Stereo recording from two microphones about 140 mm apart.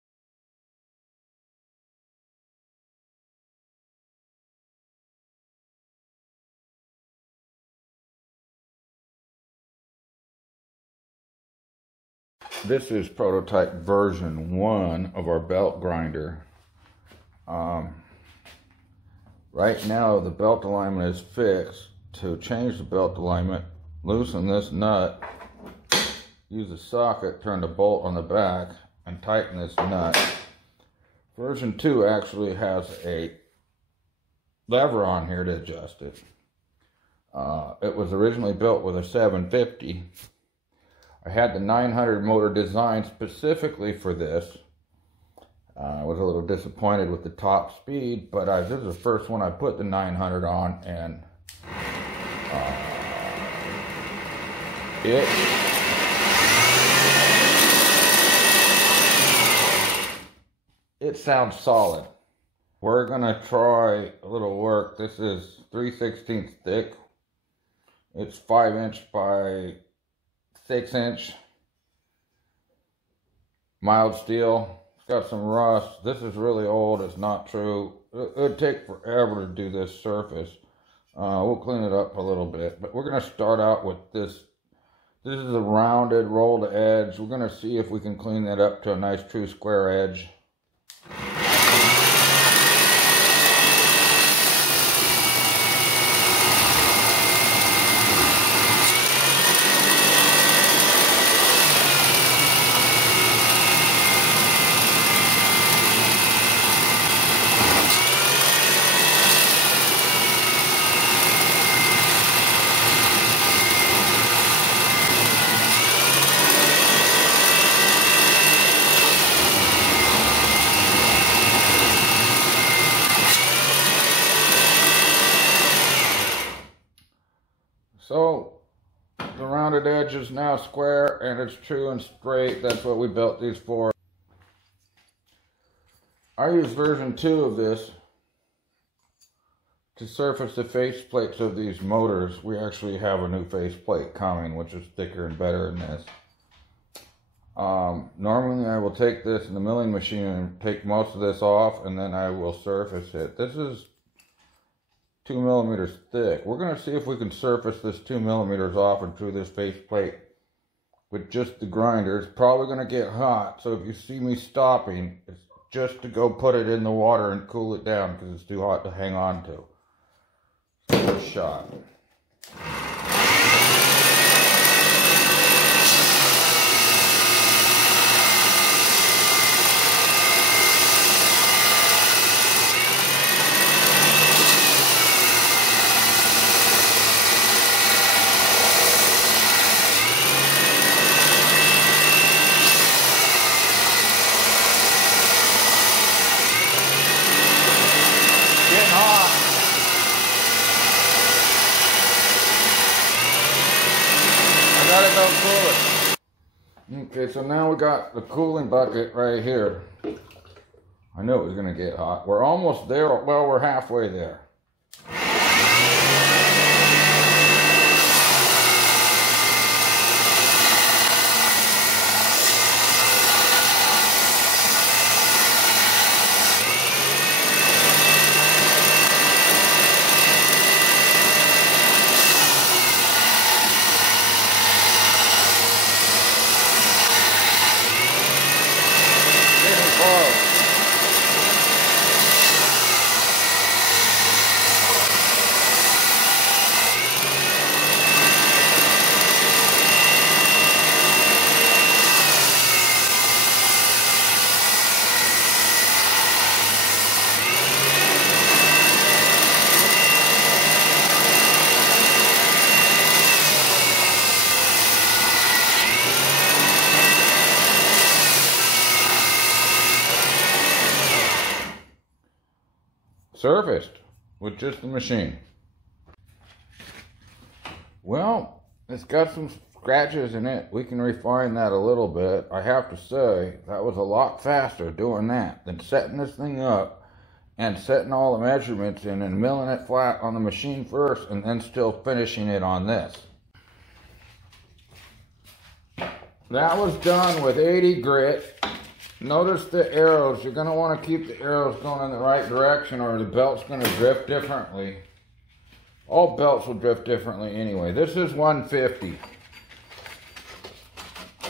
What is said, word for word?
This is prototype version one of our belt grinder. Um, right now the belt alignment is fixed. To change the belt alignment, loosen this nut, use a socket, turn the bolt on the back, and tighten this nut. Version two actually has a lever on here to adjust it. Uh, it was originally built with a seven fifty. I had the nine hundred motor designed specifically for this. Uh, I was a little disappointed with the top speed, but I, this is the first one I put the nine hundred on, and uh, it it sounds solid. We're gonna try a little work. This is three sixteenths thick. It's five inch by six inch mild steel. It's got some rust. This is really old. It's not true. It would take forever to do this surface. Uh, we'll clean it up a little bit, but we're going to start out with this. This is a rounded rolled edge. We're going to see if we can clean that up to a nice true square edge. So the rounded edge is now square and it's true and straight. That's what we built these for. I use version two of this to surface the face plates of these motors. We actually have a new face plate coming, which is thicker and better than this. Um, normally I will take this in the milling machine and take most of this off, and then I will surface it. This is two millimeters thick. We're going to see if we can surface this two millimeters off and through this face plate with just the grinder. It's probably going to get hot, so if you see me stopping, it's just to go put it in the water and cool it down because it's too hot to hang on to. First shot. Okay, so now we got the cooling bucket right here. I knew it was going to get hot. We're almost there. Well, we're halfway there. Surfaced with just the machine. Well, it's got some scratches in it. We can refine that a little bit. I have to say, that was a lot faster doing that than setting this thing up and setting all the measurements in and milling it flat on the machine first and then still finishing it on this. That was done with eighty grit. Notice the arrows. You're going to want to keep the arrows going in the right direction or the belt's going to drift differently. All belts will drift differently anyway. This is one fifty.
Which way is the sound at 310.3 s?
Centre (ahead or behind).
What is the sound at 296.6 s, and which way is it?
Speech, 25° left (ahead or behind).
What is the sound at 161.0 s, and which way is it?
Speech, 30° right (ahead or behind).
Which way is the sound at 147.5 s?
30° right (ahead or behind).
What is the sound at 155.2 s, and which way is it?
Speech, 35° right (ahead or behind).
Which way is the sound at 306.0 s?
40° left (ahead or behind).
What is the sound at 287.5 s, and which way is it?
Speech, 25° right (ahead or behind).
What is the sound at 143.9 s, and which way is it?
Speech, 30° right (ahead or behind).